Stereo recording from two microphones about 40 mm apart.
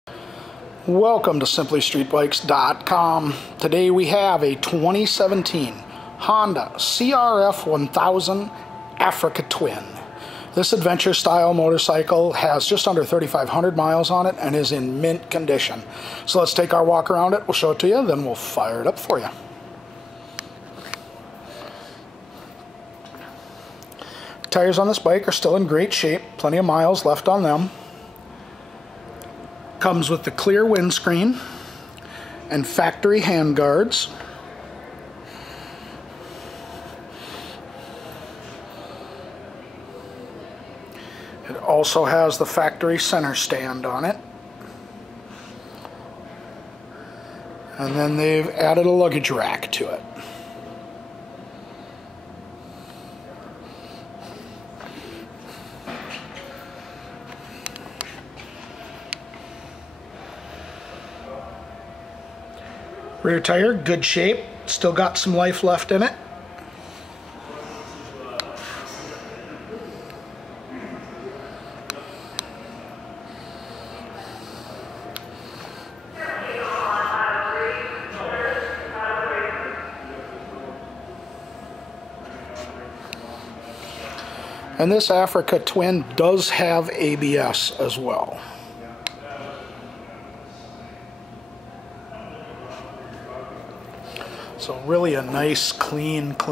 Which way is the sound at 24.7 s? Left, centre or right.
Centre.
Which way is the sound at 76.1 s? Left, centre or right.
Centre.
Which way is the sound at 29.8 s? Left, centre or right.
Centre.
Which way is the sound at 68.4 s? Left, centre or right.
Centre.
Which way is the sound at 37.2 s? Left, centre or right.
Centre.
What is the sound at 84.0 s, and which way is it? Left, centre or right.
Speech, centre.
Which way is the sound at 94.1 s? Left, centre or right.
Centre.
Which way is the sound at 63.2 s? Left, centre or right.
Centre.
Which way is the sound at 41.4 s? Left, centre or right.
Centre.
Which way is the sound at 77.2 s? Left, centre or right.
Centre.